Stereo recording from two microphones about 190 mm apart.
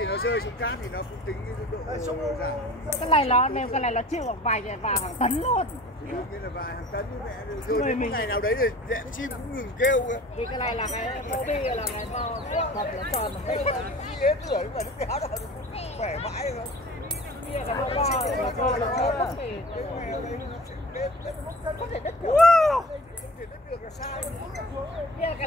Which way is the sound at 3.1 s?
30° left (ahead or behind).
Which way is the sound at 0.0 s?
75° left (ahead or behind).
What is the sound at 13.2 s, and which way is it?
Speech, 40° left (ahead or behind).